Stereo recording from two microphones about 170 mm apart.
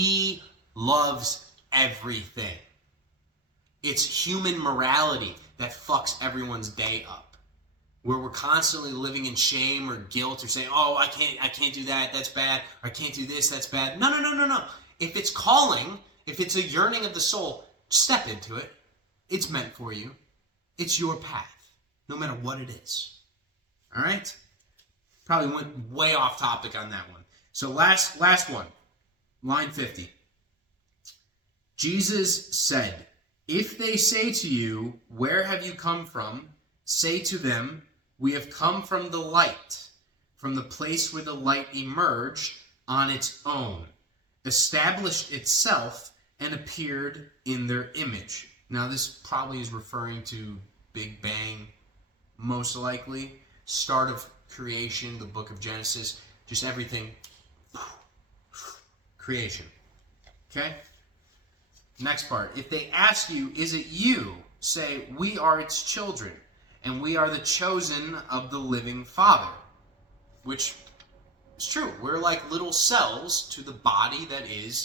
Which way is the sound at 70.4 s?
25° right (ahead or behind).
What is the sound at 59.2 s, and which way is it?
A man's voice, 20° right (ahead or behind).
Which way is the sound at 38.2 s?
20° right (ahead or behind).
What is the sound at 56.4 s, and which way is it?
A man's voice, 20° right (ahead or behind).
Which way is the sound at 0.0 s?
20° right (ahead or behind).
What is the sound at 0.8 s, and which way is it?
Speech, 20° right (ahead or behind).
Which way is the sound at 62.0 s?
20° right (ahead or behind).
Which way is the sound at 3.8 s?
20° right (ahead or behind).